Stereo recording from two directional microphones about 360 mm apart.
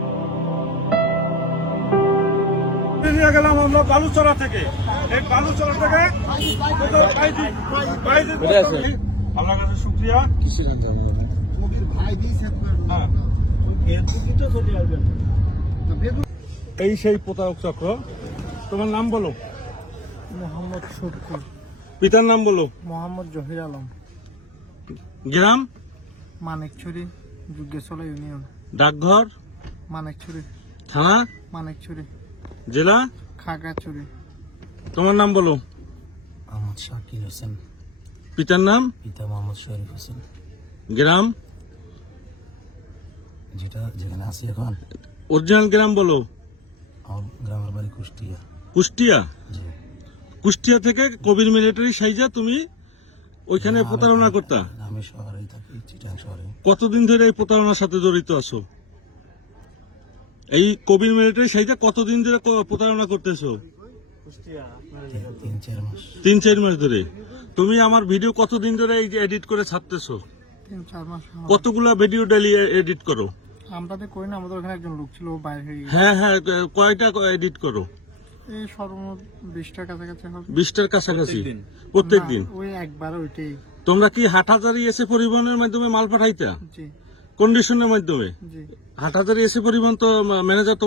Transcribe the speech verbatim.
নিয়ে গেলাম আমরা বালুচরা থেকে, এই বালুচরা থেকে আপনার কাছে শুক্রিয়া। এই সেই প্রতারক চক্র। তোমার নাম বলো? মোহাম্মদ শফিকুল। পিতার নাম বলো? মোহাম্মদ জহির আলম। গ্রাম? মানিকছড়ি, যুগেশ্বলা ইউনিয়ন। ডাকঘর? মানিকছড়ি। থানা? মানিকছড়ি। জেলা? খাগড়াছড়ি। তোমার নাম বলো? মোহাম্মদ শাকিল হোসেন। পিতার নাম? পিতা মোহাম্মদ শরীফ হোসেন। গ্রাম? যেটা যেখানে আছি এখন। অরিজিনাল গ্রাম বলো? আমার গ্রামের বাড়ি কুষ্টিয়া। কুষ্টিয়া? জি। কুষ্টিয়া থেকে কবির মিলিটারি সাইজা তুমি ওইখানে প্রতারণা করতা? আমি শহরেই থাকি, চিটাং শহরে। কতদিন ধরে এই প্রতারণার সাথে জড়িত আছো? এই কবির মিলিটারি সাইজা কতদিন ধরে প্রতারণা করতেছো? তিন চার মাস। তিন চার মাস ধরে। তুমি আমার ভিডিও কতদিন ধরে এই যে এডিট করে ছাড়তেছো? তিন চার মাস। কতগুলা ভিডিও ডেইলি এডিট করো? আমরা তো করি না, আমাদের ওখানে একজন লোক ছিল, বাইরে হয়ে গেছে। হ্যাঁ হ্যাঁ, কয়টা এডিট করো? এই সর্বমোট বিশটার কাছাকাছি হবে। বিশটার কাছাকাছি প্রত্যেকদিন? ওই একবার ওইটাই। তোমরা কি হাটহাজারী এসে পরিবহনের মাধ্যমে মাল পাঠাইতা? জি। কন্ডিশনের মাধ্যমে? জি। হাটহাজারী এসে পরিবহন তো ম্যানেজার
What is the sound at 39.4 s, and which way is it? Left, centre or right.
Speech, centre.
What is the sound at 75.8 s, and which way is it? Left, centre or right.
A man's voice, centre.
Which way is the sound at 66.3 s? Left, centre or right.
Centre.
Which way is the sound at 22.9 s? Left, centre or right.
Centre.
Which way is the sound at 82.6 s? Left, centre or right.
Centre.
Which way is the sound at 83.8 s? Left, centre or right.
Centre.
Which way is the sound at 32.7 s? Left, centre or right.
Centre.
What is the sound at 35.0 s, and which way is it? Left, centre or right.
Speech, centre.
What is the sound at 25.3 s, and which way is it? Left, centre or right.
Speech, centre.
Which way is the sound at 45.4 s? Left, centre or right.
Centre.